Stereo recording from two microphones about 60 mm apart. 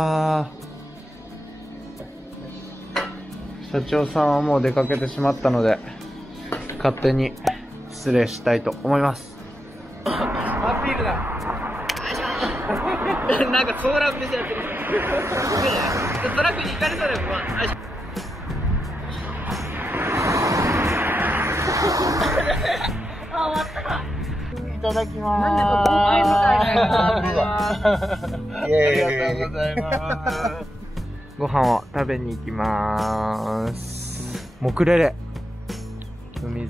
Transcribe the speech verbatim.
あ社長さんはもう出かけてしまったので、勝手に失礼したいと思います。アピールだ。なんかソーラー飯やってる。トラックに行かれそうだよ、ここは。あ、終わったか。いただきまーす。なんでか公開みたいな。ありがとうございます。ご飯を食べに行きまーす。モクレレ。海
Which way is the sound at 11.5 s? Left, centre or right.
Right.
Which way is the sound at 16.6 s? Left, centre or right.
Centre.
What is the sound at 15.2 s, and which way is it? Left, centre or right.
Speech, right.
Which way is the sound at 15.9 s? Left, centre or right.
Right.